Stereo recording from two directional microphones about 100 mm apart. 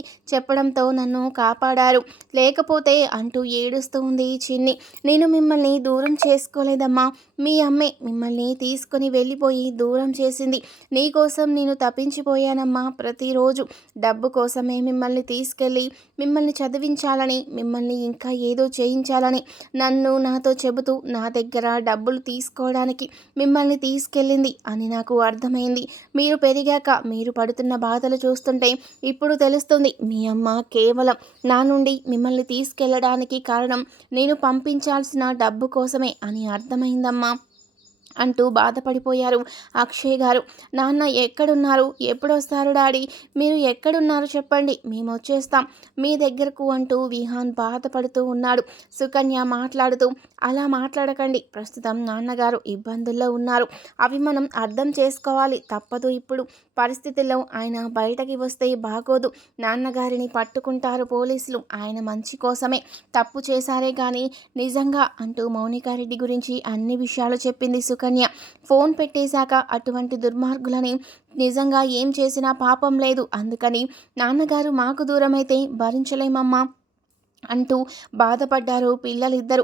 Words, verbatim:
చెప్పడంతో నన్ను కాపాడారు, లేకపోతే అంటూ ఏడుస్తూ ఉంది చిన్ని. నేను మిమ్మల్ని దూరం చేసుకోలేదమ్మా, మీ అమ్మే మిమ్మల్ని తీసుకొని వెళ్ళిపోయి దూరం చేసింది. నీకోసం నేను తప్పించిపోయానమ్మా. ప్రతిరోజు డబ్బు కోసమే మిమ్మల్ని తీసుకెళ్ళి మిమ్మల్ని చదివించాలని, మిమ్మల్ని ఇంకా ఏదో చేయించాలని నన్ను నాతో చెబుతూ నా దగ్గర డబ్బులు తీసుకోవడానికి మిమ్మల్ని తీసుకెళ్ళింది అని నాకు అర్థమైంది. మీరు పెరిగాక మీరు పడుతున్న బాధలు చూస్తుంటే ఇప్పుడు తెలుస్తుంది, మీ అమ్మ కేవలం నా నుండి మిమ్మల్ని తీసుకెళ్ళడానికి కారణం నేను పంపించాల్సిన డబ్బు కోసమే అని అర్థమైందమ్మా అంటూ బాధపడిపోయారు అక్షయ్ గారు. నాన్న ఎక్కడున్నారు, ఎప్పుడు వస్తారు డాడీ, మీరు ఎక్కడున్నారు చెప్పండి, మేము వచ్చేస్తాం మీ దగ్గరకు అంటూ విహాన్ బాధపడుతూ ఉన్నాడు. సుకన్య మాట్లాడుతూ, అలా మాట్లాడకండి, ప్రస్తుతం నాన్నగారు ఇబ్బందుల్లో ఉన్నారు, అవి మనం అర్థం చేసుకోవాలి, తప్పదు. ఇప్పుడు పరిస్థితుల్లో ఆయన బయటకి వస్తే బాగోదు, నాన్నగారిని పట్టుకుంటారు పోలీసులు, ఆయన మంచి కోసమే తప్పు చేశారే కానీ నిజంగా అంటూ మౌనికారెడ్డి గురించి అన్ని విషయాలు చెప్పింది సుకన్య. ఫోన్ పెట్టేశాక అటువంటి దుర్మార్గులని నిజంగా ఏం చేసినా పాపం లేదు, అందుకని నాన్నగారు మాకు దూరమైతే భరించలేమమ్మా అంటూ బాధపడ్డారు పిల్లలిద్దరూ.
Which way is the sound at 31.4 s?
50° right (ahead or behind).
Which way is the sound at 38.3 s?
45° right (ahead or behind).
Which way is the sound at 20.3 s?
30° right (ahead or behind).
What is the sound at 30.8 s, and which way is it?
Speech, 30° right (ahead or behind).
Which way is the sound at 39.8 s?
35° right (ahead or behind).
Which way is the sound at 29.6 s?
55° right (ahead or behind).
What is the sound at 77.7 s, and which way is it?
Speech, 40° right (ahead or behind).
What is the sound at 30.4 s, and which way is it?
Speech, 75° right (ahead or behind).